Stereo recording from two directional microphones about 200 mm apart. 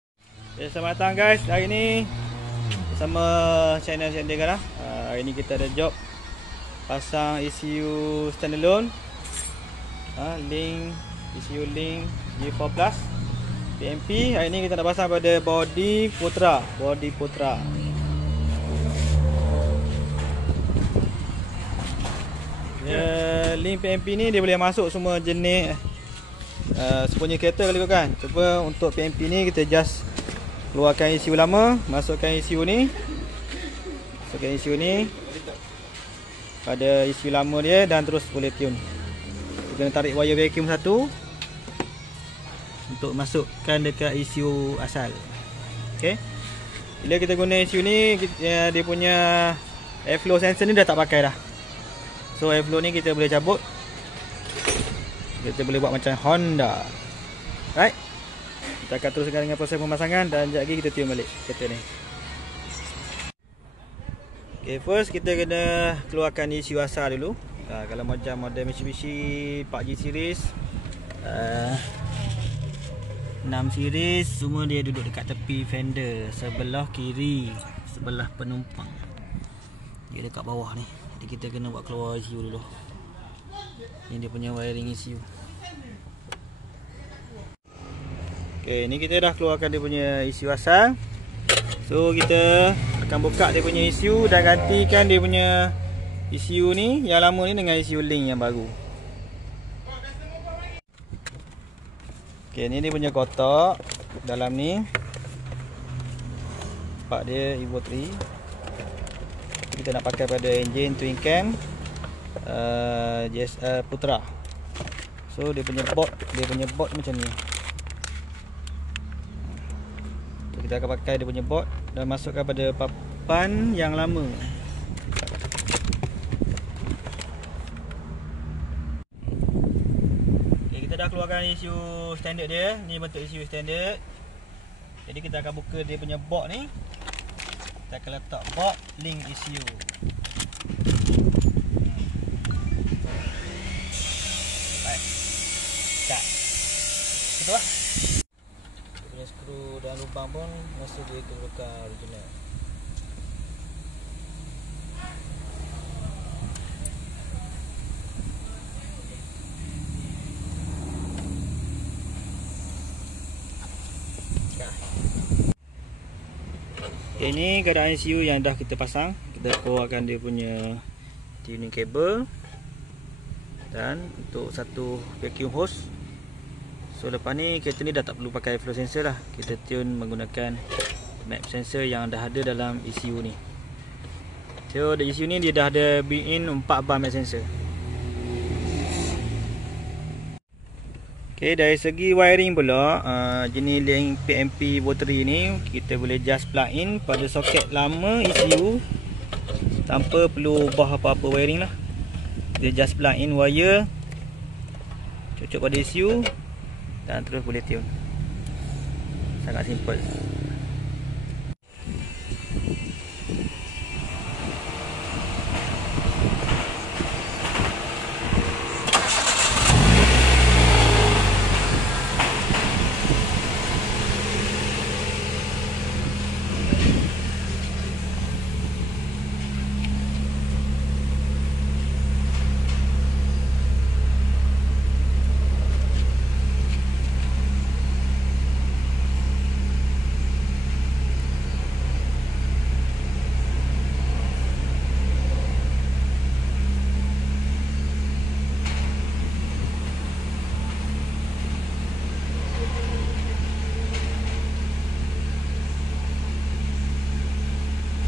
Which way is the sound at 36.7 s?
10° left (ahead or behind).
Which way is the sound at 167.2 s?
40° right (ahead or behind).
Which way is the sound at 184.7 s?
20° right (ahead or behind).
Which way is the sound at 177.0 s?
15° right (ahead or behind).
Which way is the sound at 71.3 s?
15° left (ahead or behind).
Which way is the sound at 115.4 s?
10° left (ahead or behind).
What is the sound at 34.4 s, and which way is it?
Speech, 10° left (ahead or behind).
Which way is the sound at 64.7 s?
Centre (ahead or behind).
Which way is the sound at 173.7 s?
15° right (ahead or behind).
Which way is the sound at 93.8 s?
15° right (ahead or behind).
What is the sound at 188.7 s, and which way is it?
Vehicle, 60° right (ahead or behind).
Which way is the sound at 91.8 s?
35° right (ahead or behind).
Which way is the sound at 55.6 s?
10° left (ahead or behind).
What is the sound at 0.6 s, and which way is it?
Speech, 5° right (ahead or behind).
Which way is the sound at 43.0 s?
5° left (ahead or behind).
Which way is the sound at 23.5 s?
5° right (ahead or behind).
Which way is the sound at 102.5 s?
5° left (ahead or behind).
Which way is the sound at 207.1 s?
15° right (ahead or behind).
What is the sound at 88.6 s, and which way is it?
Speech, 35° right (ahead or behind).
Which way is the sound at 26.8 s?
Centre (ahead or behind).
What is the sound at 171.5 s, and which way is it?
Speech, 15° right (ahead or behind).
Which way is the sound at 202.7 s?
35° right (ahead or behind).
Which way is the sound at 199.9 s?
35° right (ahead or behind).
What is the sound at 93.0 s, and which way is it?
Speech, 25° right (ahead or behind).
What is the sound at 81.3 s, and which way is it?
Speech, 40° right (ahead or behind).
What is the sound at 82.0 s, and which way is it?
Speech, 25° right (ahead or behind).